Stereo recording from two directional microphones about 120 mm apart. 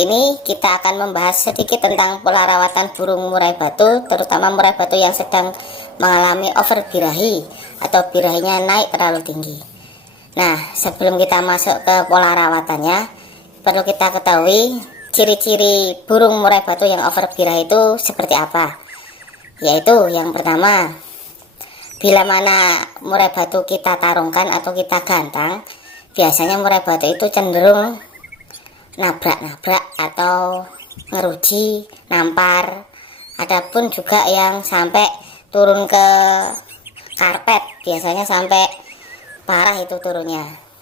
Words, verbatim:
Ini kita akan membahas sedikit tentang pola rawatan burung murai batu, terutama murai batu yang sedang mengalami over birahi atau birahinya naik terlalu tinggi. Nah, sebelum kita masuk ke pola rawatannya, perlu kita ketahui ciri-ciri burung murai batu yang over birahi itu seperti apa. Yaitu yang pertama, bila mana murai batu kita tarungkan atau kita gantang, biasanya murai batu itu cenderung nabrak-nabrak atau ngeruji, nampar. Adapun juga yang sampai turun ke karpet, biasanya sampai parah itu turunnya.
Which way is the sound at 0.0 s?
50° left (ahead or behind).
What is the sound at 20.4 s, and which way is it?
Speech, 50° left (ahead or behind).